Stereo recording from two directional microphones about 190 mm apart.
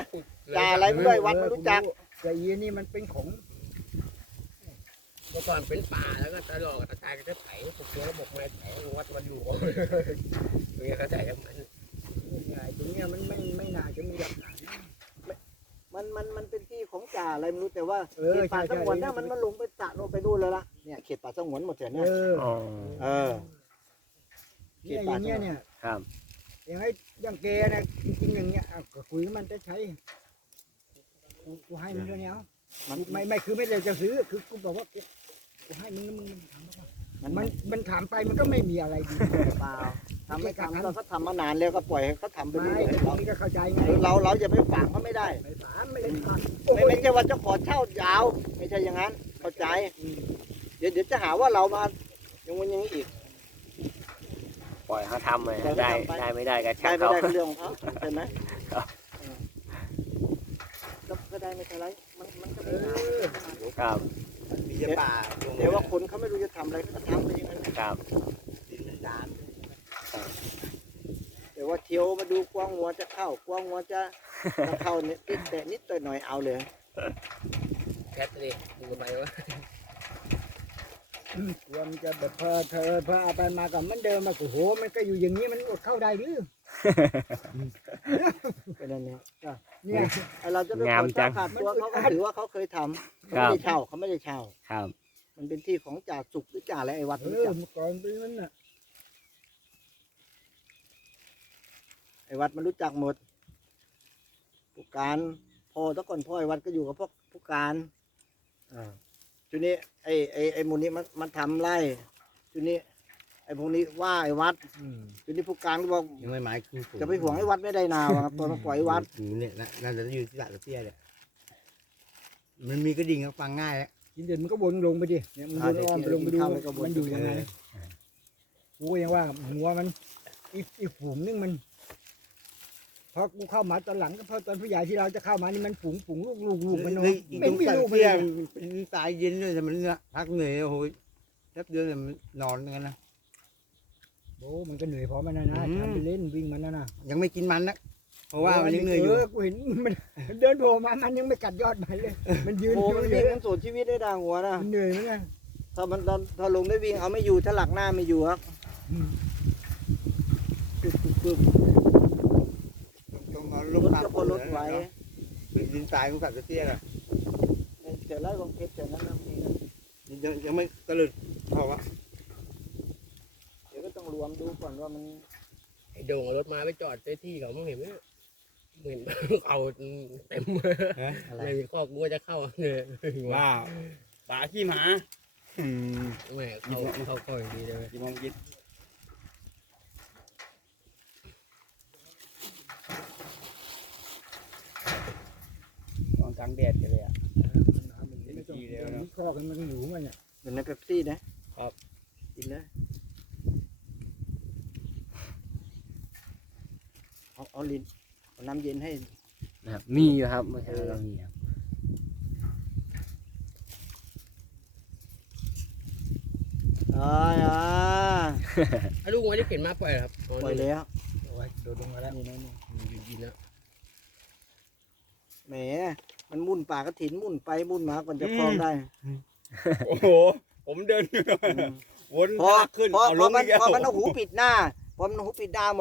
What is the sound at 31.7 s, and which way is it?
Speech, 60° right (ahead or behind).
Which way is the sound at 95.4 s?
5° right (ahead or behind).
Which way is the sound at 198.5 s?
40° right (ahead or behind).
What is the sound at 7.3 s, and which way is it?
Speech, 25° right (ahead or behind).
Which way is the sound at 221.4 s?
40° right (ahead or behind).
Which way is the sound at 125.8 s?
50° right (ahead or behind).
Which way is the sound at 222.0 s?
55° right (ahead or behind).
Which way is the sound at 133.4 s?
55° right (ahead or behind).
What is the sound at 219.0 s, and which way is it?
Speech, 50° right (ahead or behind).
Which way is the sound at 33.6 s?
60° right (ahead or behind).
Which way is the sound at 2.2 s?
60° right (ahead or behind).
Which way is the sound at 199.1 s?
55° right (ahead or behind).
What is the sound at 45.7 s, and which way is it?
Speech, 55° right (ahead or behind).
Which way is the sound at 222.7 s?
50° right (ahead or behind).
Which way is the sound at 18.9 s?
5° right (ahead or behind).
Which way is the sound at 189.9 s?
15° left (ahead or behind).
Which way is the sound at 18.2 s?
60° right (ahead or behind).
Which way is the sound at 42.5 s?
60° right (ahead or behind).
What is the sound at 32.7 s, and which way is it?
Speech, 40° right (ahead or behind).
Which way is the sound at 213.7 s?
35° right (ahead or behind).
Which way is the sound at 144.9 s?
60° right (ahead or behind).